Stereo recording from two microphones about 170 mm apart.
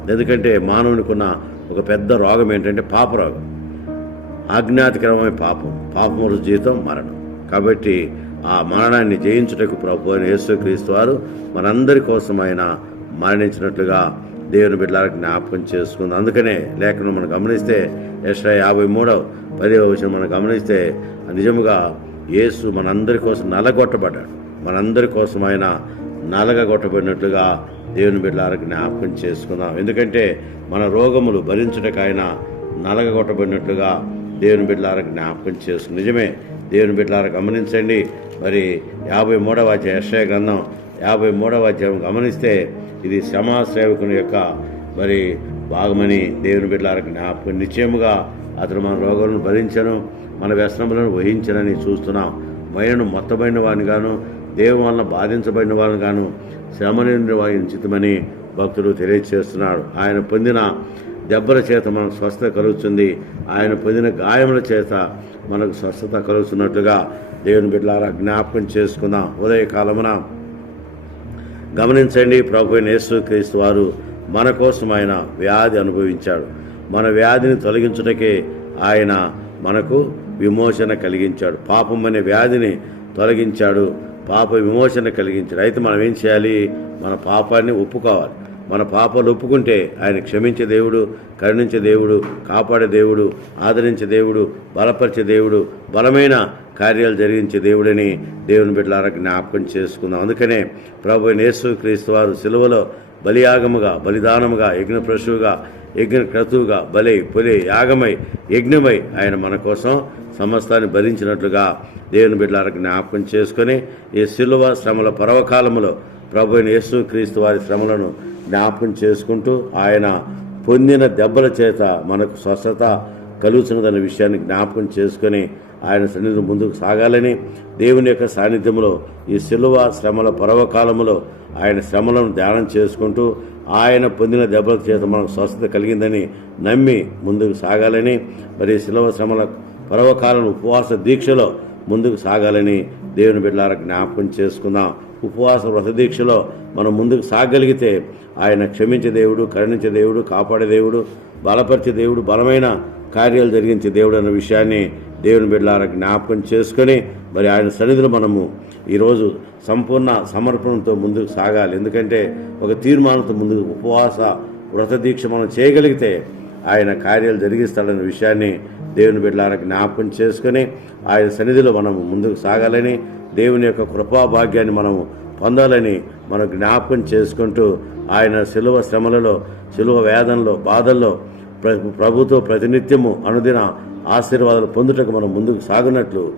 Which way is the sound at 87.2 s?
50° left (ahead or behind).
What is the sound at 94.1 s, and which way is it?
A man's voice, 60° left (ahead or behind).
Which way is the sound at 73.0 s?
50° left (ahead or behind).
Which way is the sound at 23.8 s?
70° left (ahead or behind).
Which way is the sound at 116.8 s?
50° left (ahead or behind).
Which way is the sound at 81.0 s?
55° left (ahead or behind).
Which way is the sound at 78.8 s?
65° left (ahead or behind).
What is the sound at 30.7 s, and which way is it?
A man's voice, 55° left (ahead or behind).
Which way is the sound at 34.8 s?
55° left (ahead or behind).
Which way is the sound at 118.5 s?
55° left (ahead or behind).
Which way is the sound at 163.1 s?
55° left (ahead or behind).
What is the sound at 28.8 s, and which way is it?
A man's voice, 50° left (ahead or behind).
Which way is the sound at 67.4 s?
55° left (ahead or behind).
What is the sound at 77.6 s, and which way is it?
A man's voice, 50° left (ahead or behind).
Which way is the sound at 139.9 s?
55° left (ahead or behind).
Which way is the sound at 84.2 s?
60° left (ahead or behind).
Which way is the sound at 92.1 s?
55° left (ahead or behind).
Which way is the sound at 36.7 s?
55° left (ahead or behind).